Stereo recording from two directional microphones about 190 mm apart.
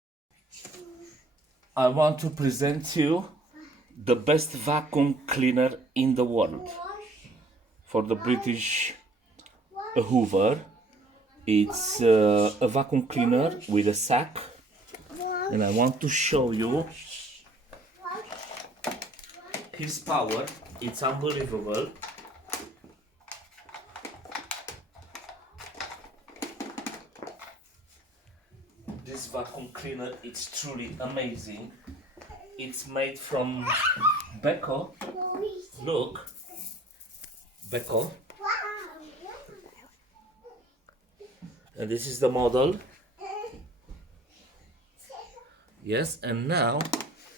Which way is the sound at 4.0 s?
35° right (ahead or behind).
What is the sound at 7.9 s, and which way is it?
Speech, 35° right (ahead or behind).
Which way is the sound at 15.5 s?
50° right (ahead or behind).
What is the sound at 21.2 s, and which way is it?
Speech, 30° right (ahead or behind).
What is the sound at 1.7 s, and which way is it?
Speech, 15° right (ahead or behind).